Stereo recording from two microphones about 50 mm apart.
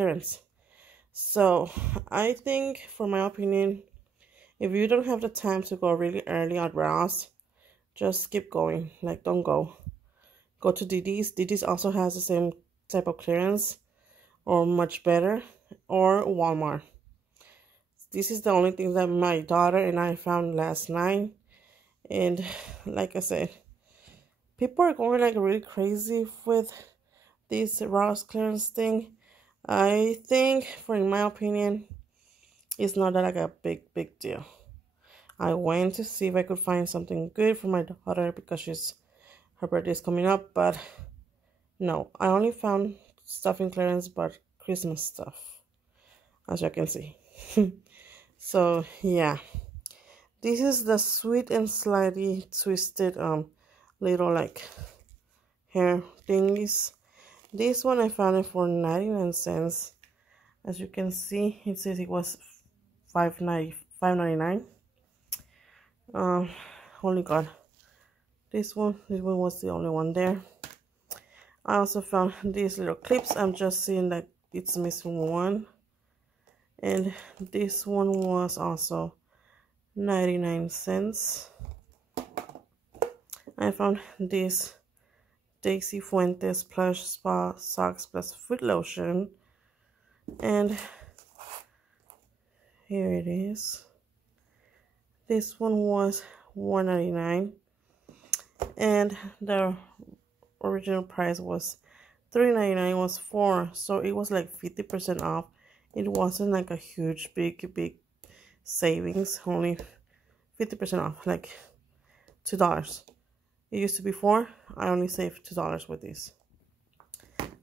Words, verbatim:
parents. So I think, for my opinion, if you don't have the time to go really early at Ross, just skip going. Like, don't go. Go to Didi's. Didi's also has the same type of clearance, or much better, or Walmart. This is the only thing that my daughter and I found last night. And like I said, people are going like really crazy with this Ross clearance thing. I think, for in my opinion, it's not that like a big, big deal. I went to see if I could find something good for my daughter because she's her birthday is coming up, but no, I only found stuff in clearance but Christmas stuff, as you can see. So yeah, this is the Sweet and Slidey twisted um little like hair thingies. This one I found it for ninety-nine cents. As you can see, it says it was five ninety-nine. Um, holy God, this one, this one was the only one there. I also found these little clips. I'm just seeing that it's missing one, and this one was also ninety-nine cents. I found this Daisy Fuentes Plush Spa Socks plus Foot Lotion, and here it is. This one was one ninety-nine, and the original price was three ninety-nine. Was four, so it was like fifty percent off. It wasn't like a huge big big savings, only fifty percent off, like two dollars. It used to be four. I only saved two dollars with this.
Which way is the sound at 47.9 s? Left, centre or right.
Right.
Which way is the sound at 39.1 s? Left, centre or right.
Right.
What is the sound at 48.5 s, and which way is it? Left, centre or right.
Speech, right.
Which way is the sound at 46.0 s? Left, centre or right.
Centre.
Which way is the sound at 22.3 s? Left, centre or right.
Centre.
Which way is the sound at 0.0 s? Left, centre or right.
Right.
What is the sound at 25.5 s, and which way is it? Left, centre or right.
Speech, right.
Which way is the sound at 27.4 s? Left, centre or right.
Right.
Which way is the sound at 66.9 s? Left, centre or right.
Centre.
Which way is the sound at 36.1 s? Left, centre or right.
Right.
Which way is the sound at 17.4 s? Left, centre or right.
Right.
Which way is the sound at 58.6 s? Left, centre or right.
Right.